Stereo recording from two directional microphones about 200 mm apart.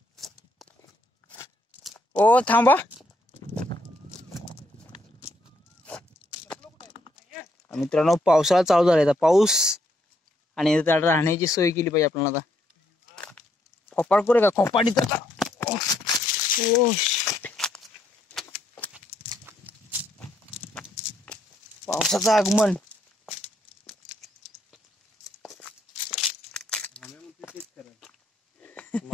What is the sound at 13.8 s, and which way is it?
Speech, 5° left (ahead or behind).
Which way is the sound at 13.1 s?
5° left (ahead or behind).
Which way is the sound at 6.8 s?
25° left (ahead or behind).